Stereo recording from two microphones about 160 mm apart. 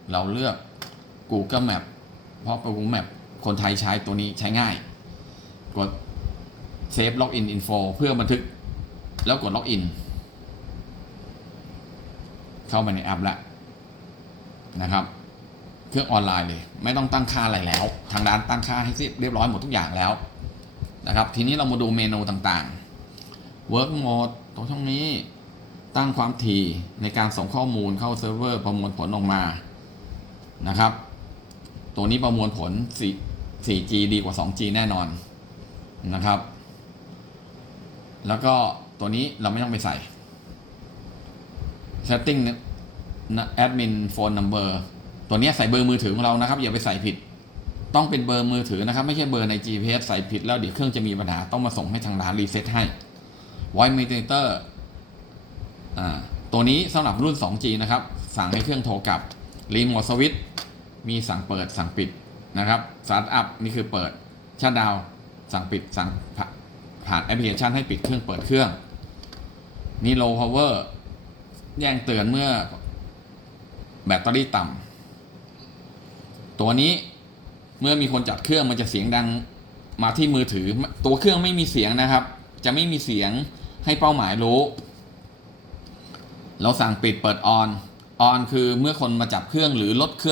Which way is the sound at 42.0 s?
50° left (ahead or behind).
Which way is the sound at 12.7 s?
45° left (ahead or behind).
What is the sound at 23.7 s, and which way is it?
Speech, 40° left (ahead or behind).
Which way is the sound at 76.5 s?
50° left (ahead or behind).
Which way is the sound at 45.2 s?
50° left (ahead or behind).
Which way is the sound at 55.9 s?
45° left (ahead or behind).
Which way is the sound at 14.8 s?
45° left (ahead or behind).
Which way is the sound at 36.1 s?
45° left (ahead or behind).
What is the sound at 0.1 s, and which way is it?
Speech, 40° left (ahead or behind).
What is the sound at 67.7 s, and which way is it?
Speech, 45° left (ahead or behind).